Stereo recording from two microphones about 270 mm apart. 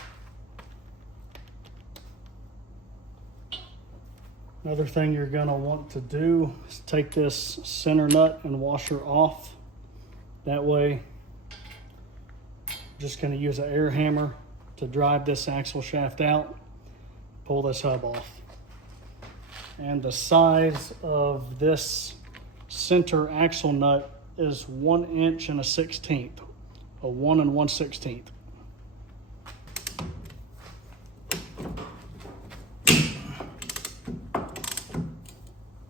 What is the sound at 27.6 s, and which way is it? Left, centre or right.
Speech, right.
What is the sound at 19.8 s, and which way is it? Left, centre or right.
Speech, right.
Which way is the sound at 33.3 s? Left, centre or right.
Centre.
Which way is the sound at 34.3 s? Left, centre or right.
Centre.